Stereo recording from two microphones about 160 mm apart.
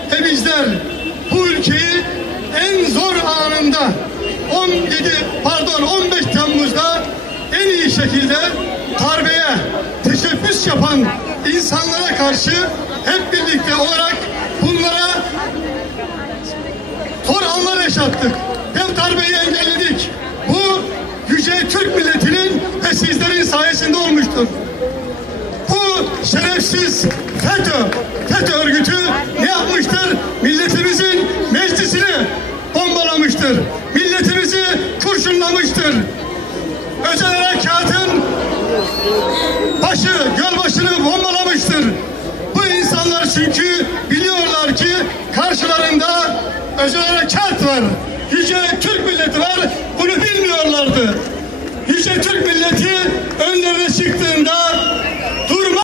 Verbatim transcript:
Ve bizler bu ülkeyi en zor anında on yedi pardon on beş Temmuz'da en iyi şekilde darbeye teşebbüs yapan insanlara karşı hep birlikte olarak bunlara zor anlar yaşattık. Ve darbeyi engelledik. Bu yüce Türk milletinin ve sizlerin sayesinde olmuştur. Bu şerefsiz FETÖ, FETÖ örgütü ne yapmıştır? Milletimizin meclisini bombalamıştır. Milletimizi kurşunlamıştır. Özel harekatın başı, gölbaşını bombalamıştır. Bu insanlar çünkü biliyorlar ki karşılarında özel harekat var. Yüce Türk milleti var. Bunu bilmiyorlardı. Yüce Türk milleti önlerine çıktığında durma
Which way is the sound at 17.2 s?
15° left (ahead or behind).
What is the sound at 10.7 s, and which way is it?
A man's voice, 15° left (ahead or behind).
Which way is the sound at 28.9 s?
15° left (ahead or behind).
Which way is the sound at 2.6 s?
15° left (ahead or behind).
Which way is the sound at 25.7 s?
10° left (ahead or behind).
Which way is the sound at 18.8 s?
15° left (ahead or behind).